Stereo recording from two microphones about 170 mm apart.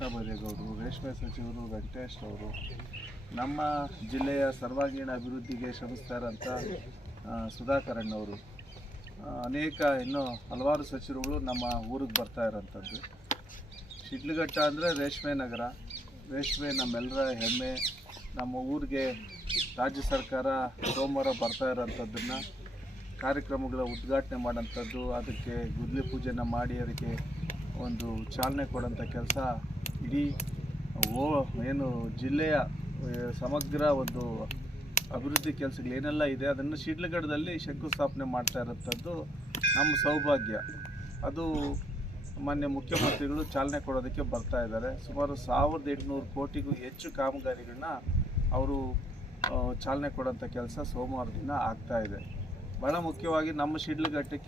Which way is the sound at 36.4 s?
Centre (ahead or behind).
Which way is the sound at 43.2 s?
Centre (ahead or behind).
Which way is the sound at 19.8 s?
Centre (ahead or behind).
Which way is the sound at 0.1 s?
Centre (ahead or behind).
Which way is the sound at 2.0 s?
Centre (ahead or behind).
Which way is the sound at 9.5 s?
5° right (ahead or behind).